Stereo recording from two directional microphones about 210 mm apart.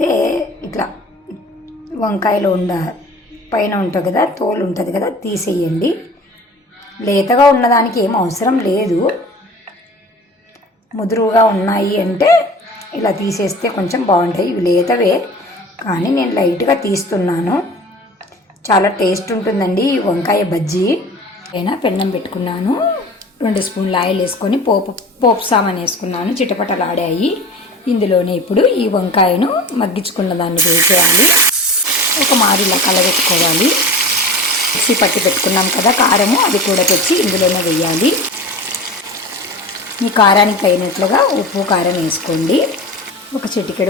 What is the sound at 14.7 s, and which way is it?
A woman's voice, 15° left (ahead or behind).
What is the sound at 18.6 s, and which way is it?
A woman's voice, 15° left (ahead or behind).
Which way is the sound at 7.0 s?
15° left (ahead or behind).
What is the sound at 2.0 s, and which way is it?
A woman's voice, 15° left (ahead or behind).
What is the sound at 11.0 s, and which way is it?
A woman's voice, 15° left (ahead or behind).